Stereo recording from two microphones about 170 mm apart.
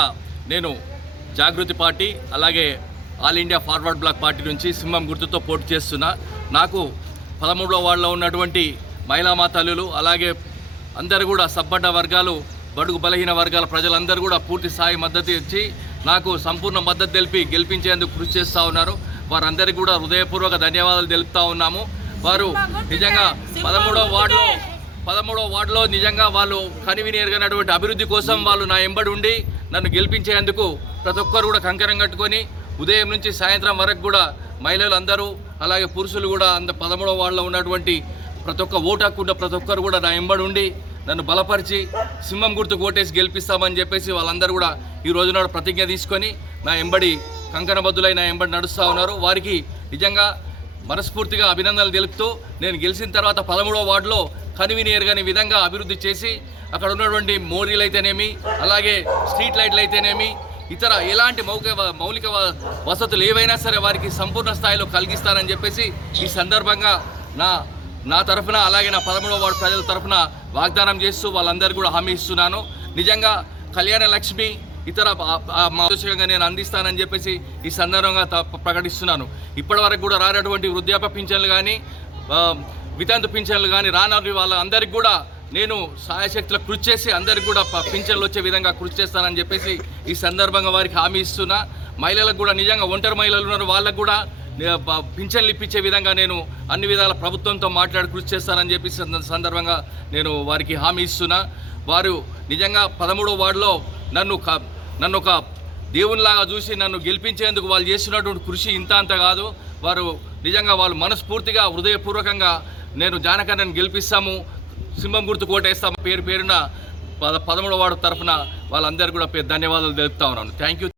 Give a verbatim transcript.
నేను జాగృతి పార్టీ అలాగే all India forward black party నుంచి సింహం గుర్తుతో పోటీ చేస్తున్నా. నాకు పదమూడవ వార్డులో ఉన్నటువంటి మహిళా మాతలు అలాగే అందరూ కూడా సబ్బడ్డ వర్గాలు బడుగు బలహీన వర్గాల ప్రజలందరూ కూడా పూర్తి స్థాయి మద్దతు ఇచ్చి నాకు సంపూర్ణ మద్దతు తెలిపి గెలిపించేందుకు కృషి చేస్తూ ఉన్నారు. వారందరికీ కూడా హృదయపూర్వక ధన్యవాదాలు తెలుపుతూ ఉన్నాము. వారు నిజంగా పదమూడవ వార్డులో పదమూడవ వార్డులో నిజంగా వాళ్ళు కనివిని ఎరగనటువంటి అభివృద్ధి కోసం వాళ్ళు నా ఎంబడి ఉండి నన్ను గెలిపించేందుకు ప్రతి ఒక్కరు కూడా కంకణం కట్టుకొని ఉదయం నుంచి సాయంత్రం వరకు కూడా మహిళలు అందరూ అలాగే పురుషులు కూడా అంత పదమూడవ వార్డులో ఉన్నటువంటి ప్రతి ఒక్క ఓటు హక్కు ప్రతి ఒక్కరు కూడా నా ఎంబడి ఉండి నన్ను బలపరిచి సింహం గుర్తుకు ఓటేసి గెలిపిస్తామని చెప్పేసి వాళ్ళందరూ కూడా ఈ రోజునాడు ప్రతిజ్ఞ తీసుకొని నా ఎంబడి కంకణబద్దులై నా ఎంబడి నడుస్తూ ఉన్నారు. వారికి నిజంగా మనస్ఫూర్తిగా అభినందనలు తెలుపుతూ నేను గెలిచిన తర్వాత పదమూడవ వార్డులో కనివిని ఎరగని విధంగా అభివృద్ధి చేసి అక్కడ ఉన్నటువంటి మోరీలు అయితేనేమి అలాగే స్ట్రీట్ లైట్లు అయితేనేమి ఇతర ఎలాంటి మౌలిక మౌలిక వసతులు ఏవైనా సరే వారికి సంపూర్ణ స్థాయిలో కలిగిస్తారని చెప్పేసి ఈ సందర్భంగా నా నా తరఫున అలాగే నా పదమూడవ వార్డు ప్రజల తరఫున వాగ్దానం చేస్తూ వాళ్ళందరూ కూడా హామీ ఇస్తున్నాను. నిజంగా కళ్యాణ లక్ష్మి ఇతర మాదోషంగా నేను అందిస్తానని చెప్పేసి ఈ సందర్భంగా ప్రకటిస్తున్నాను. ఇప్పటి వరకు కూడా రానటువంటి వృద్ధాప్య పింఛన్లు కానీ వితంతు పింఛన్లు కానీ రానటువంటి వాళ్ళందరికీ కూడా నేను సాయశక్తుల కృషి చేసి అందరికి కూడా పింఛన్లు వచ్చే విధంగా కృషి చేస్తానని చెప్పేసి ఈ సందర్భంగా వారికి హామీ ఇస్తున్నా. మహిళలకు కూడా నిజంగా ఒంటరి మహిళలు ఉన్నారు వాళ్ళకు కూడా పింఛన్లు ఇప్పించే విధంగా నేను అన్ని విధాల ప్రభుత్వంతో మాట్లాడి కృషి చేస్తానని చెప్పి సందర్భంగా నేను వారికి హామీ ఇస్తున్నా. వారు నిజంగా పదమూడవ వార్డులో నన్ను నన్ను ఒక దేవునిలాగా చూసి నన్ను గెలిపించేందుకు వాళ్ళు చేస్తున్నటువంటి కృషి ఇంత అంత కాదు. వారు నిజంగా వాళ్ళు మనస్ఫూర్తిగా హృదయపూర్వకంగా నేను జానకన్నని గెలిపిస్తాము సింహం గుర్తు కోటేస్తాము పేరు పేరున పద పదమూడవ వార్డు తరఫున వాళ్ళందరూ కూడా ధన్యవాదాలు తెలుపుతా ఉన్నాను. Thank you.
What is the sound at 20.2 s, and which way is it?
A man's voice, 5° left (ahead or behind).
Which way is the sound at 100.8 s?
5° left (ahead or behind).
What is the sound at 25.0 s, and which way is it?
A man's voice, 5° left (ahead or behind).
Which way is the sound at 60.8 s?
Centre (ahead or behind).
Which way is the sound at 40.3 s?
5° right (ahead or behind).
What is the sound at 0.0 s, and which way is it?
A man's voice, centre (ahead or behind).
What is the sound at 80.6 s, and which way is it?
A man's voice, 5° left (ahead or behind).